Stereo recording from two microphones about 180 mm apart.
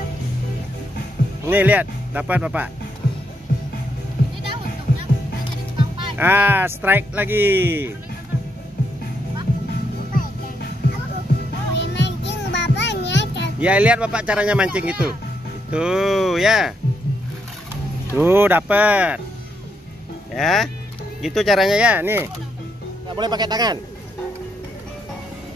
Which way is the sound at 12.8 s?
75° left (ahead or behind).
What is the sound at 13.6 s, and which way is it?
Speech, 5° right (ahead or behind).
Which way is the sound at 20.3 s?
Centre (ahead or behind).